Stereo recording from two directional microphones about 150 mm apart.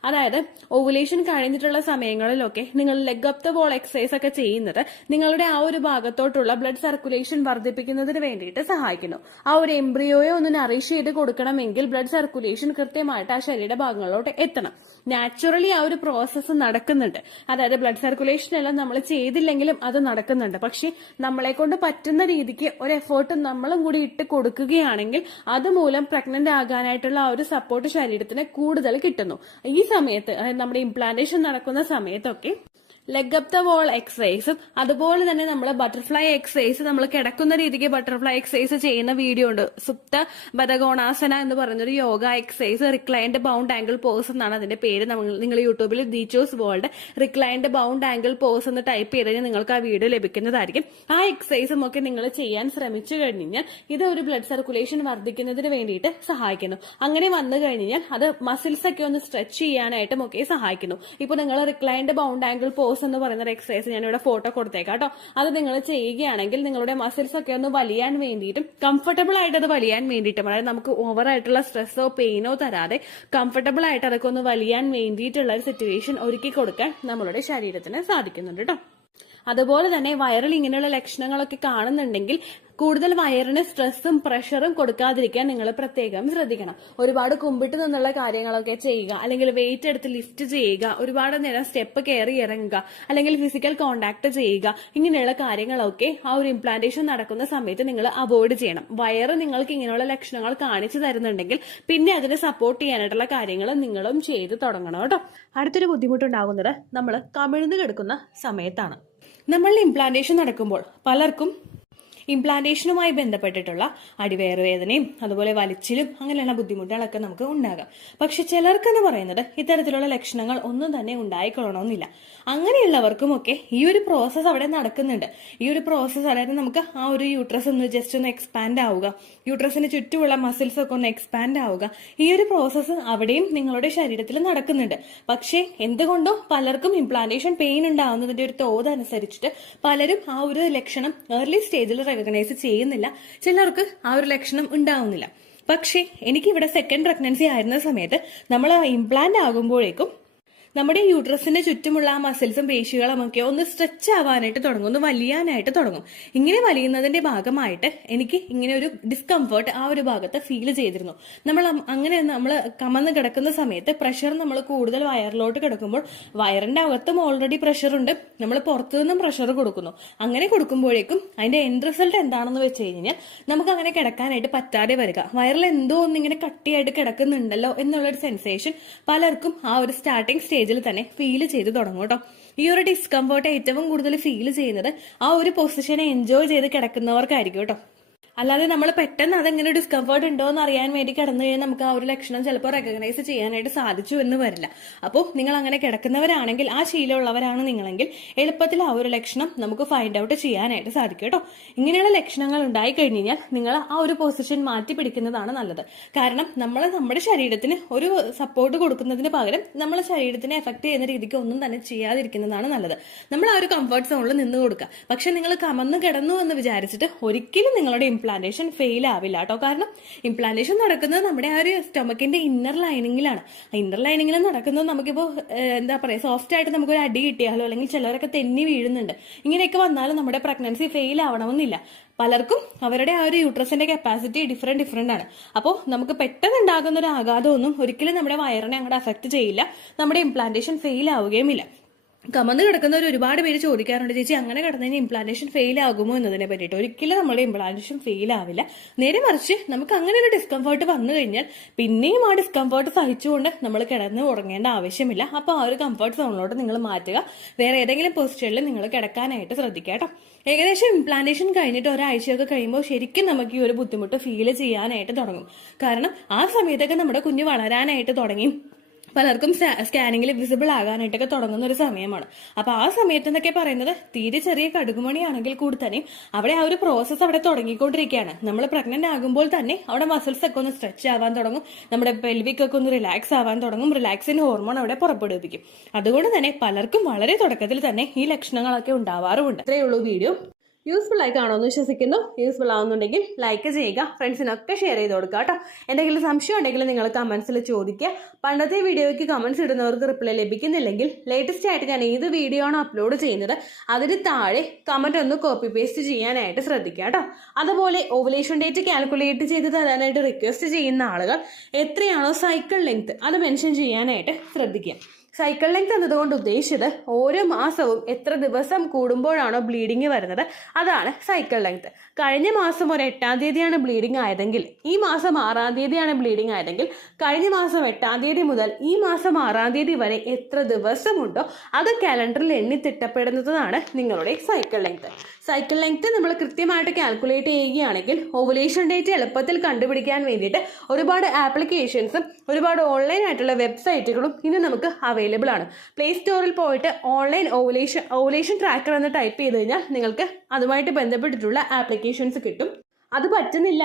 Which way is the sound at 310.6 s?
10° right (ahead or behind).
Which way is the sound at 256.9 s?
30° left (ahead or behind).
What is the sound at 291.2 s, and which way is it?
A woman's voice, 40° right (ahead or behind).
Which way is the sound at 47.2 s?
50° left (ahead or behind).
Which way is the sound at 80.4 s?
45° left (ahead or behind).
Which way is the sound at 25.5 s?
35° left (ahead or behind).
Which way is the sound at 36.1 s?
75° left (ahead or behind).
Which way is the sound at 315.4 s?
20° right (ahead or behind).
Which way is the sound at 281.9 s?
40° left (ahead or behind).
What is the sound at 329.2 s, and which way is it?
A woman's voice, 5° right (ahead or behind).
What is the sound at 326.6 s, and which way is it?
A woman's voice, 20° right (ahead or behind).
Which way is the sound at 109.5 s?
55° left (ahead or behind).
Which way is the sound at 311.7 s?
45° right (ahead or behind).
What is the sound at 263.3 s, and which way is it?
A woman's voice, 35° left (ahead or behind).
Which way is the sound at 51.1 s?
40° left (ahead or behind).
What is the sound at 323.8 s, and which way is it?
A woman's voice, 15° right (ahead or behind).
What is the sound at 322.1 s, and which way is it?
A woman's voice, 10° right (ahead or behind).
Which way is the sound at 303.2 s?
25° right (ahead or behind).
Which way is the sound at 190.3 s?
40° left (ahead or behind).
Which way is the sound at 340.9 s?
5° right (ahead or behind).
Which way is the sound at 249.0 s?
60° left (ahead or behind).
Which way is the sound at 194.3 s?
75° left (ahead or behind).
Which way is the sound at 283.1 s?
45° left (ahead or behind).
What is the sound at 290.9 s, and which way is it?
A woman's voice, 25° right (ahead or behind).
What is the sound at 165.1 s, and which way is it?
A woman's voice, 40° left (ahead or behind).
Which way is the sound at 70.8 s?
65° left (ahead or behind).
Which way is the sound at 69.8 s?
65° left (ahead or behind).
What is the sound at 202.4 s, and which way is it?
A woman's voice, 30° left (ahead or behind).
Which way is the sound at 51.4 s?
55° left (ahead or behind).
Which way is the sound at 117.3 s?
60° left (ahead or behind).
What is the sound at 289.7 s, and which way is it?
Speech, 30° right (ahead or behind).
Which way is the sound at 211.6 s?
60° left (ahead or behind).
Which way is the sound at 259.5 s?
45° left (ahead or behind).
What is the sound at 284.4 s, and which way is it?
A woman's voice, 25° left (ahead or behind).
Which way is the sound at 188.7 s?
50° left (ahead or behind).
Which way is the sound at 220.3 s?
55° left (ahead or behind).